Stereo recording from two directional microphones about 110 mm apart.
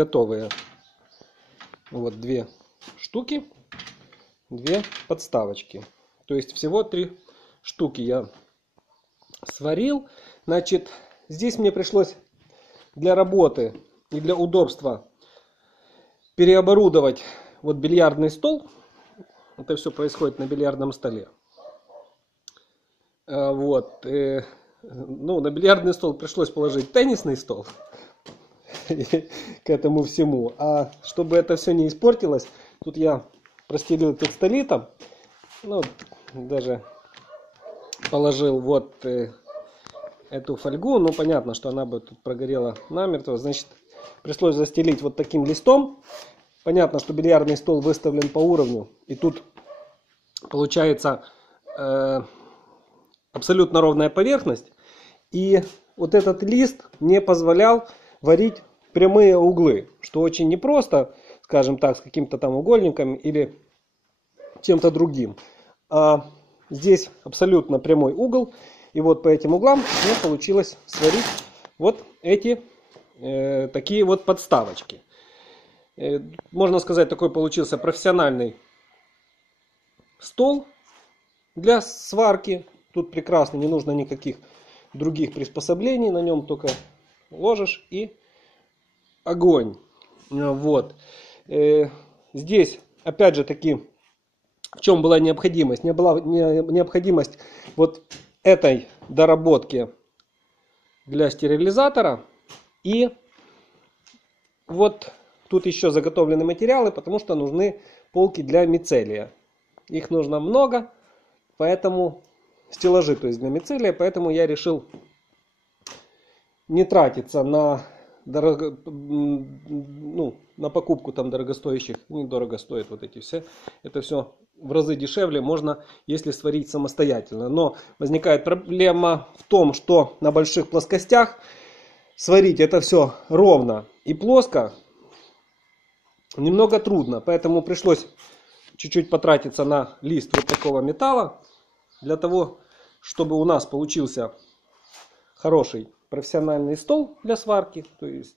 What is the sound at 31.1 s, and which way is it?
Speech, 15° left (ahead or behind).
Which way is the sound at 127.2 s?
30° left (ahead or behind).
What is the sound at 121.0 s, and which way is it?
Speech, 5° right (ahead or behind).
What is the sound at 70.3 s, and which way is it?
Speech, 35° left (ahead or behind).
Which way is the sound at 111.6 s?
30° left (ahead or behind).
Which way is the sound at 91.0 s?
5° left (ahead or behind).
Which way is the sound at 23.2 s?
5° left (ahead or behind).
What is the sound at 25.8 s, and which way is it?
Speech, 20° left (ahead or behind).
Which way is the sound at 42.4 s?
15° left (ahead or behind).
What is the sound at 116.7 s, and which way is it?
Speech, 40° left (ahead or behind).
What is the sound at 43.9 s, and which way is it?
Pigeon, 15° left (ahead or behind).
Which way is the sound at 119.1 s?
5° left (ahead or behind).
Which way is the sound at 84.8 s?
15° left (ahead or behind).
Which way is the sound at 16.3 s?
20° left (ahead or behind).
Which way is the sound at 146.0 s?
25° right (ahead or behind).